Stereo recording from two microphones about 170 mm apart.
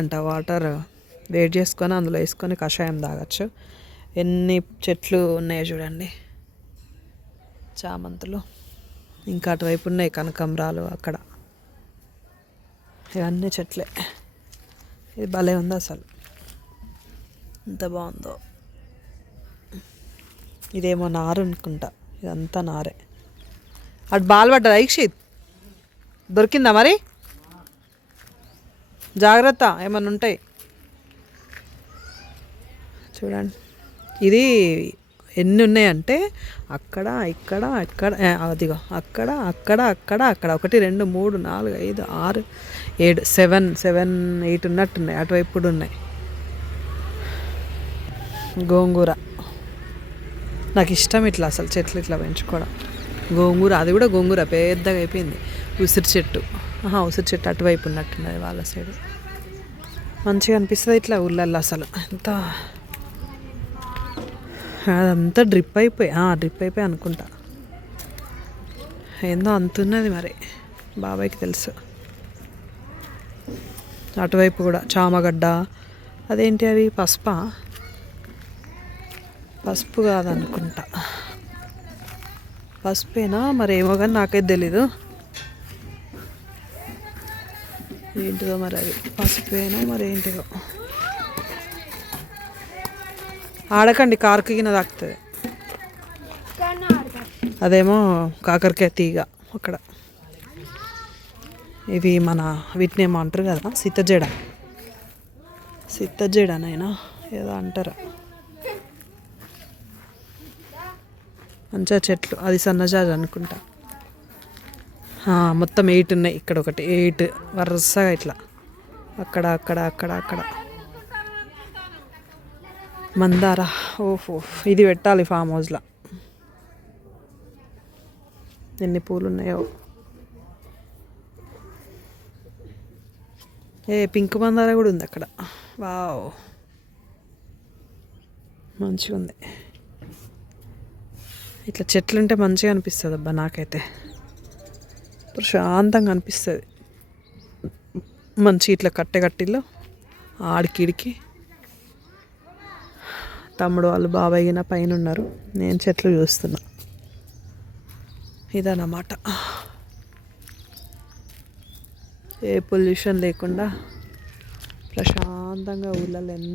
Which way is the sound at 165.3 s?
15° right (ahead or behind).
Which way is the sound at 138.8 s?
30° right (ahead or behind).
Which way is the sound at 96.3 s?
45° left (ahead or behind).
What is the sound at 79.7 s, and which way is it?
Speech, 5° right (ahead or behind).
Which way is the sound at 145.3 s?
20° right (ahead or behind).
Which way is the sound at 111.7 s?
10° right (ahead or behind).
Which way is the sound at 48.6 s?
Centre (ahead or behind).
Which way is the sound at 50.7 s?
Centre (ahead or behind).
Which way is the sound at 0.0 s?
Centre (ahead or behind).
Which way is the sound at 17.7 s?
5° right (ahead or behind).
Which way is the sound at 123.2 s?
10° right (ahead or behind).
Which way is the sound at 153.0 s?
10° right (ahead or behind).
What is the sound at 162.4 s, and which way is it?
Speech, 5° right (ahead or behind).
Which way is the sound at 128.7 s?
15° right (ahead or behind).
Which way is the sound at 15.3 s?
5° right (ahead or behind).